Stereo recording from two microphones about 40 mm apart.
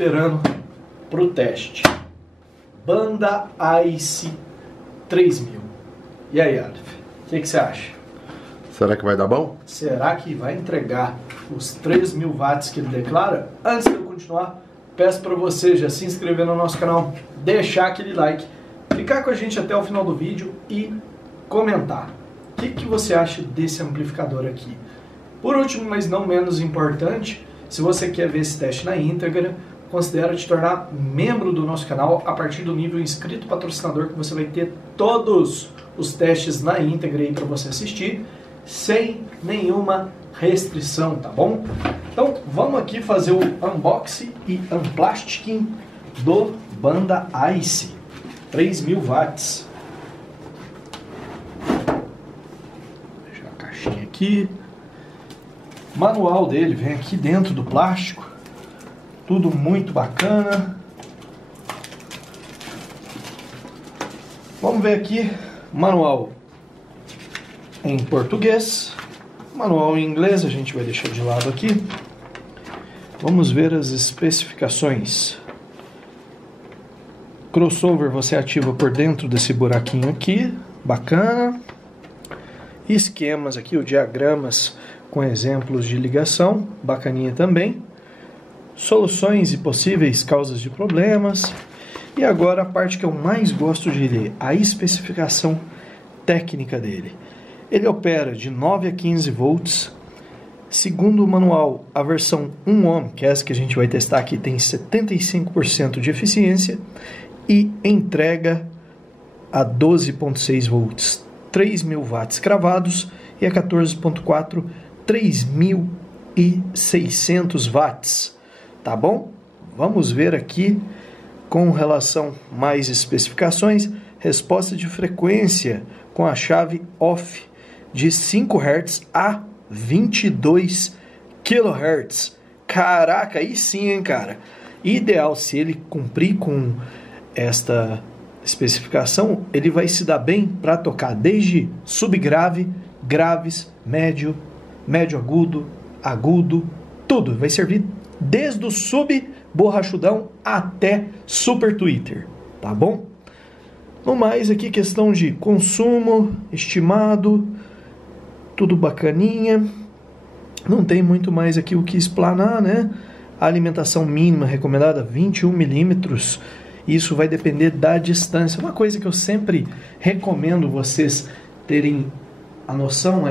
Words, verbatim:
Esperando para o teste. Banda Ice três mil. E aí, Aleph? O que, que você acha? Será que vai dar bom? Será que vai entregar os três mil watts que ele declara? Antes de eu continuar, peço para você já se inscrever no nosso canal, deixar aquele like, ficar com a gente até o final do vídeo e comentar. O que, que você acha desse amplificador aqui? Por último, mas não menos importante, se você quer ver esse teste na íntegra, considere te tornar membro do nosso canal a partir do nível inscrito patrocinador, que você vai ter todos os testes na íntegra aí para você assistir, sem nenhuma restrição, tá bom? Então vamos aqui fazer o unboxing e unplasticing do Banda Ice três mil watts. Vou deixar a caixinha aqui. O manual dele vem aqui dentro do plástico. Tudo muito bacana. Vamos ver aqui o manual em português. O manual em inglês a gente vai deixar de lado aqui. Vamos ver as especificações. Crossover você ativa por dentro desse buraquinho aqui. Bacana. Esquemas aqui, o diagramas com exemplos de ligação. Bacaninha também. Soluções e possíveis causas de problemas. E agora a parte que eu mais gosto de ler, a especificação técnica dele. Ele opera de nove a quinze volts. Segundo o manual, a versão um ohm, que é essa que a gente vai testar aqui, tem setenta e cinco por cento de eficiência e entrega a doze vírgula seis volts, três mil watts cravados, e a quatorze vírgula quatro, três mil e seiscentos watts. Tá bom? Vamos ver aqui com relação mais especificações. Resposta de frequência com a chave off de cinco hertz a vinte e dois quilohertz. Caraca, aí sim, hein, cara? Ideal, se ele cumprir com esta especificação, ele vai se dar bem para tocar desde subgrave, graves, médio, médio agudo, agudo, tudo. Vai servir desde o sub borrachudão até super tweeter, tá bom? No mais aqui, questão de consumo estimado, tudo bacaninha. Não tem muito mais aqui o que explanar, né? A alimentação mínima recomendada vinte e um milímetros. Isso vai depender da distância. Uma coisa que eu sempre recomendo vocês terem a noção é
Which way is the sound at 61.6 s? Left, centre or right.
Centre.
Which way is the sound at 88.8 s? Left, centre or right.
Left.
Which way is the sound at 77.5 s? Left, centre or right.
Left.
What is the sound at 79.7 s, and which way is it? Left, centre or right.
Speech, centre.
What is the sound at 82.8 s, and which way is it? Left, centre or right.
Speech, left.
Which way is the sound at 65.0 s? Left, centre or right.
Centre.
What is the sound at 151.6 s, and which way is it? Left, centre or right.
Speech, centre.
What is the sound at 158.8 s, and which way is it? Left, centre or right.
Speech, left.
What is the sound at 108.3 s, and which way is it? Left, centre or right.
Speech, left.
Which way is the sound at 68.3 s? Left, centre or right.
Centre.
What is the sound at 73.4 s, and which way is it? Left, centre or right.
Speech, centre.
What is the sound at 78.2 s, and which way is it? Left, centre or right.
Speech, left.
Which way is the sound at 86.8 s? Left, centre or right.
Left.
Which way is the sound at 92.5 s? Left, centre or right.
Left.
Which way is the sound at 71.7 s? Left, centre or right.
Centre.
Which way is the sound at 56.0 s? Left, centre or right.
Centre.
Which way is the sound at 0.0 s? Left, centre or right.
Centre.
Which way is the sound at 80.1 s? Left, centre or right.
Centre.